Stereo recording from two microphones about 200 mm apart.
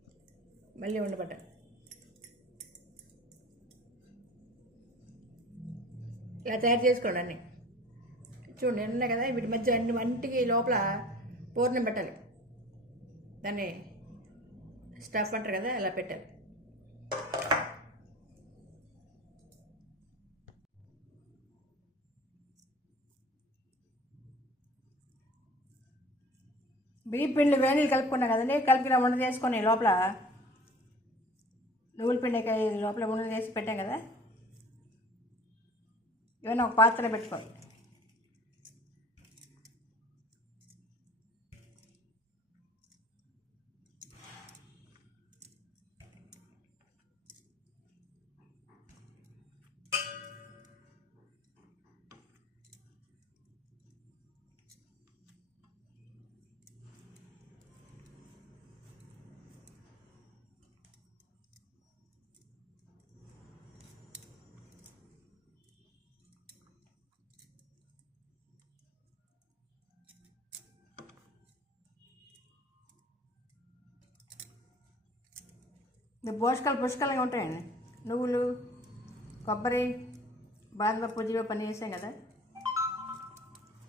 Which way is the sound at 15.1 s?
50° right (ahead or behind).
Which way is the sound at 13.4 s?
45° right (ahead or behind).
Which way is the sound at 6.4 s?
45° right (ahead or behind).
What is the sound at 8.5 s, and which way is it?
A woman's voice, 45° right (ahead or behind).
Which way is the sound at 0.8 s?
40° right (ahead or behind).